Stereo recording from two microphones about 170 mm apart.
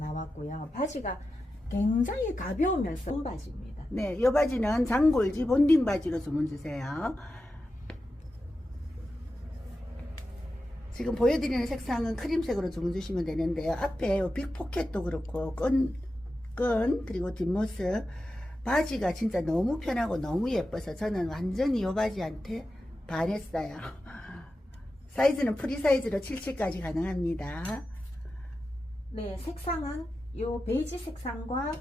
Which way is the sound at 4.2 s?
5° left (ahead or behind).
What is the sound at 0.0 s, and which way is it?
A woman's voice, 45° left (ahead or behind).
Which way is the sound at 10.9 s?
5° left (ahead or behind).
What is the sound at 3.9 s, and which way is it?
Speech, 15° left (ahead or behind).